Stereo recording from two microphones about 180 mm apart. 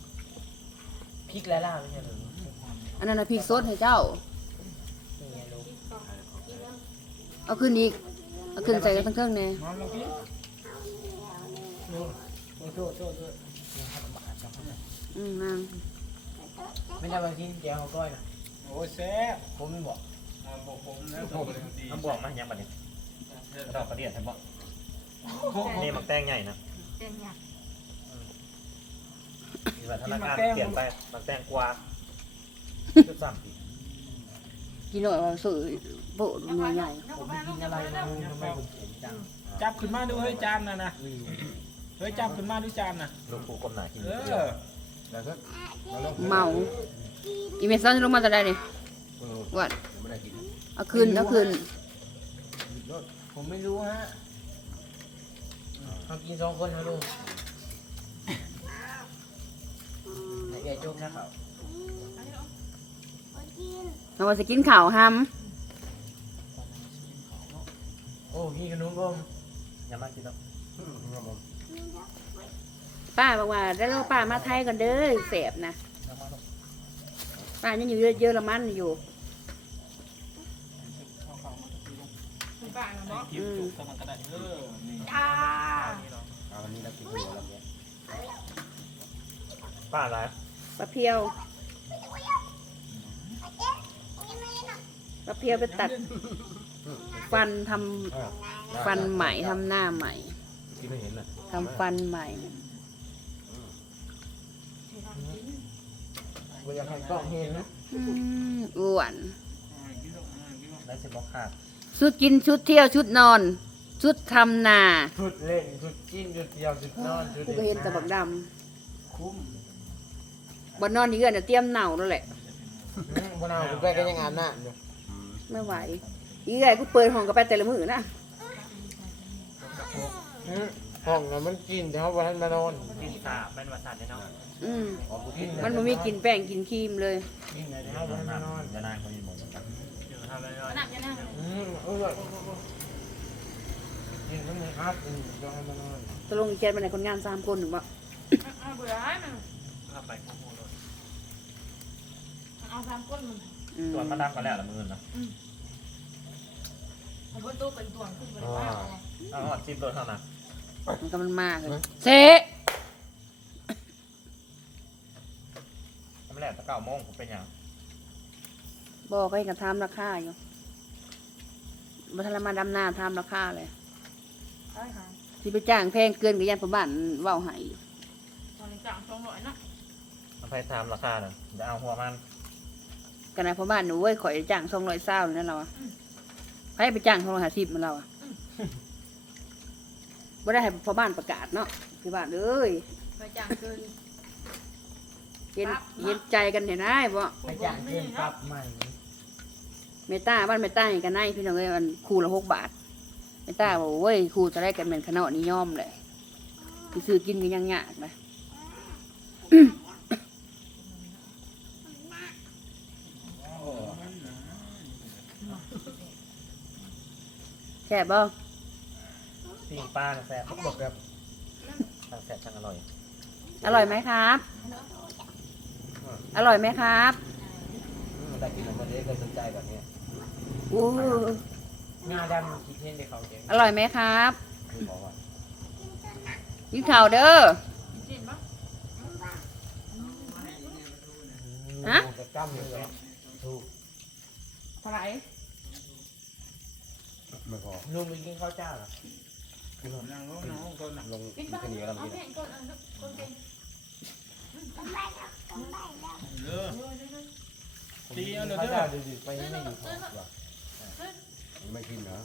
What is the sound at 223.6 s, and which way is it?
Speech, 10° right (ahead or behind).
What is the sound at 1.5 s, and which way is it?
Speech, 20° left (ahead or behind).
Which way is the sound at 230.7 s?
10° right (ahead or behind).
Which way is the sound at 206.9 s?
10° right (ahead or behind).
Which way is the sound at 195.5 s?
5° right (ahead or behind).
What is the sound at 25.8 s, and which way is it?
Speech, 15° right (ahead or behind).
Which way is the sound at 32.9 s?
20° right (ahead or behind).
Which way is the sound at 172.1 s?
10° right (ahead or behind).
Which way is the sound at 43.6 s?
20° right (ahead or behind).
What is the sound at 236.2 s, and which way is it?
Speech, 5° right (ahead or behind).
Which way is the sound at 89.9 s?
15° right (ahead or behind).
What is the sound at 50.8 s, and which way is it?
Speech, 15° right (ahead or behind).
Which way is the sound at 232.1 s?
15° left (ahead or behind).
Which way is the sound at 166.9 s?
10° right (ahead or behind).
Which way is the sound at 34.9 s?
Centre (ahead or behind).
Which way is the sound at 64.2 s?
10° right (ahead or behind).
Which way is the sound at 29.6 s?
15° right (ahead or behind).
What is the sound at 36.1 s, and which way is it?
Speech, 15° right (ahead or behind).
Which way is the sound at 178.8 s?
10° right (ahead or behind).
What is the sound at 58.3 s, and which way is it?
Speech, centre (ahead or behind).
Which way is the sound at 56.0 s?
20° left (ahead or behind).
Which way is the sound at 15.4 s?
10° left (ahead or behind).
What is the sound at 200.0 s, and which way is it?
Speech, 10° right (ahead or behind).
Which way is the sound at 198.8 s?
15° right (ahead or behind).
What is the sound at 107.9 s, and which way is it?
Speech, 15° right (ahead or behind).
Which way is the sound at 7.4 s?
20° left (ahead or behind).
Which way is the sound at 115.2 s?
15° left (ahead or behind).